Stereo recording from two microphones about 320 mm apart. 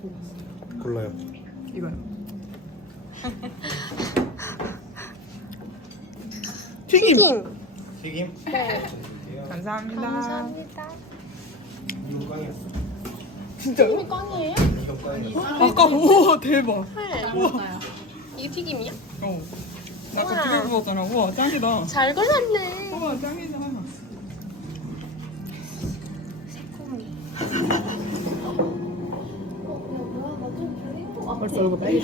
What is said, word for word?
골라요. 이거요. 튀김. 튀김. 튀김. 네. 감사합니다. 감사합니다. 이거 꽝이었어. 진짜요? 튀김이 꽝이에요? 이거 꽝이었어. 아까 우와 대박. 네. 우와. 이게 튀김이야? 어. 나 아까 두개 구웠잖아. 우와 짱이다. 잘 골랐네. 우와 짱이다. 새콤이. 어, 야, 뭐야, 나 좀 좀 행복. 벌써 얼굴 빨개.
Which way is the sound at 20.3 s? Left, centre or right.
Centre.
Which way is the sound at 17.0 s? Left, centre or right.
Centre.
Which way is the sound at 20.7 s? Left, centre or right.
Left.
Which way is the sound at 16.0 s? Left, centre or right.
Centre.